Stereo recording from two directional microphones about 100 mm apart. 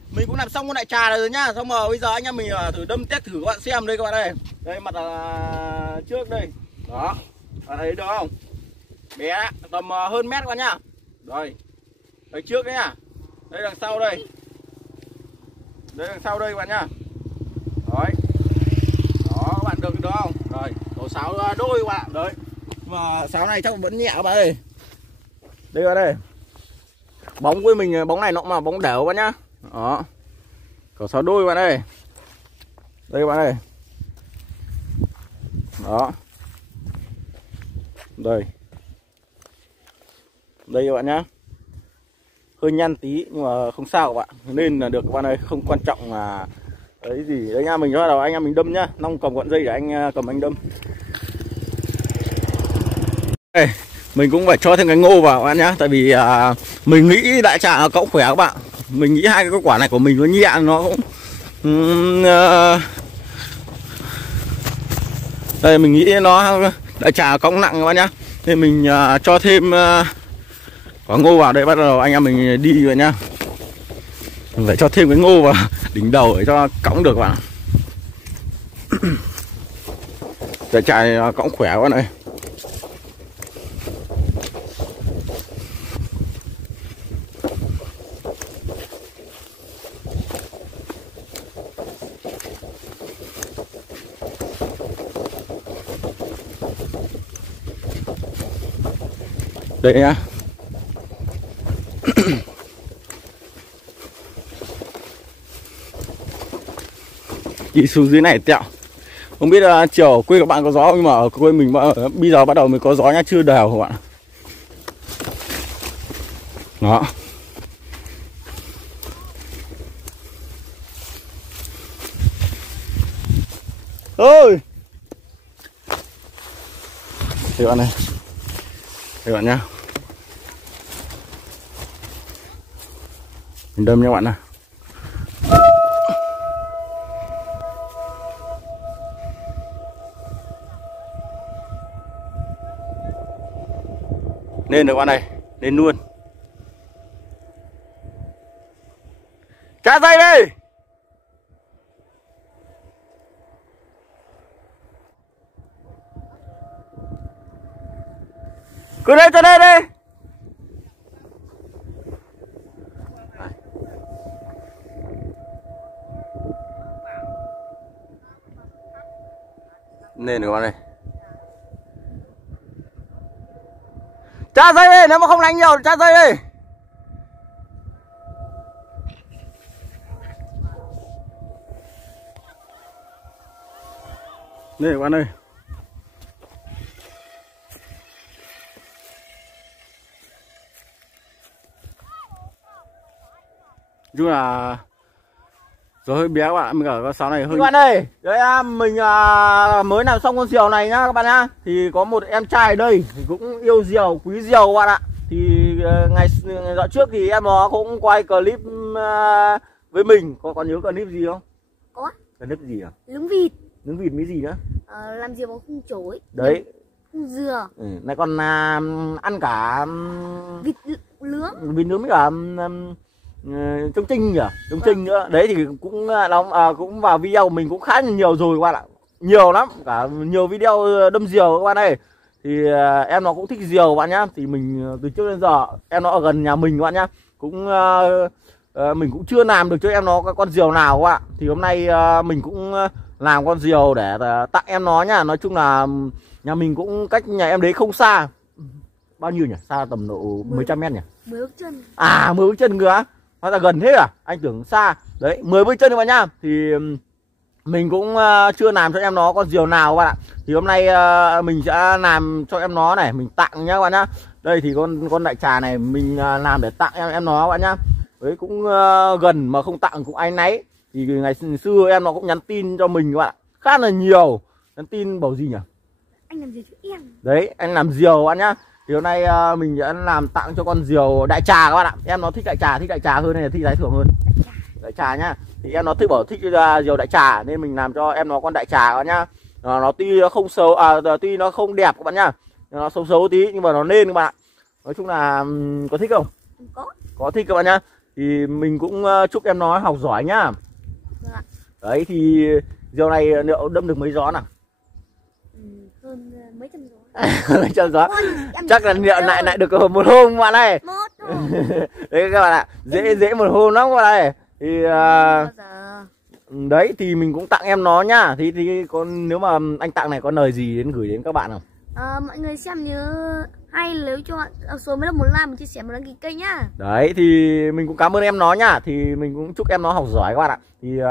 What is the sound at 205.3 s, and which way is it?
A man's voice, 15° right (ahead or behind).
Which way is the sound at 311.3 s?
10° right (ahead or behind).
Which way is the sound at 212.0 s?
20° right (ahead or behind).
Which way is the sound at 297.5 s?
Centre (ahead or behind).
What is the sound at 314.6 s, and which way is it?
A man's voice, 20° right (ahead or behind).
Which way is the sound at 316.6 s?
20° right (ahead or behind).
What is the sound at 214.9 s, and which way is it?
Speech, 25° right (ahead or behind).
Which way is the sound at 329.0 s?
25° right (ahead or behind).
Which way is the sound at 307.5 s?
5° right (ahead or behind).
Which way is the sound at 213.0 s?
20° right (ahead or behind).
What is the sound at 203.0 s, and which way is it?
Speech, 30° right (ahead or behind).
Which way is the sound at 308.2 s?
5° right (ahead or behind).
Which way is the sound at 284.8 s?
10° right (ahead or behind).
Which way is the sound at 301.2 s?
15° right (ahead or behind).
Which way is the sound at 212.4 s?
5° right (ahead or behind).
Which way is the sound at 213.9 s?
5° right (ahead or behind).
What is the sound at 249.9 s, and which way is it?
Speech, centre (ahead or behind).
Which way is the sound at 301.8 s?
5° right (ahead or behind).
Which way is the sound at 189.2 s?
30° right (ahead or behind).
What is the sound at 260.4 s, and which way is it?
Speech, 15° right (ahead or behind).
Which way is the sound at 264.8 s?
25° right (ahead or behind).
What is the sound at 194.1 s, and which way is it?
A man's voice, 15° right (ahead or behind).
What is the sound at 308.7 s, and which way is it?
A man's voice, 5° right (ahead or behind).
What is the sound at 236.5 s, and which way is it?
Speech, 15° right (ahead or behind).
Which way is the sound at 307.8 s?
20° right (ahead or behind).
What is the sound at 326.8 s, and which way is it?
A man's voice, 5° right (ahead or behind).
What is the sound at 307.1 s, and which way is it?
Speech, 5° right (ahead or behind).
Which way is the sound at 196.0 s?
15° right (ahead or behind).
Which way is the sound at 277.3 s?
10° right (ahead or behind).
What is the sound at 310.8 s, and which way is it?
Speech, 30° right (ahead or behind).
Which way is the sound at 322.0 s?
25° right (ahead or behind).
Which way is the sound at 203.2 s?
15° right (ahead or behind).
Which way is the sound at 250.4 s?
20° right (ahead or behind).